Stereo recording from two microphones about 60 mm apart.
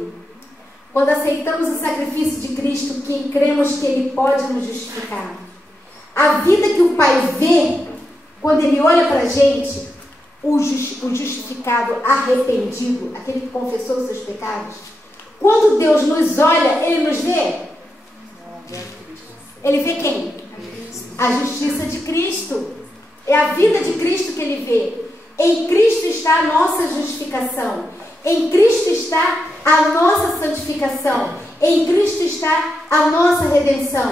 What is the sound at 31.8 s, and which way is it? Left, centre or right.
A woman's voice, left.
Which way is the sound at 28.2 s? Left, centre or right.
Left.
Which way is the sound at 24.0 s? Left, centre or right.
Left.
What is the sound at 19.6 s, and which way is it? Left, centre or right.
A woman's voice, left.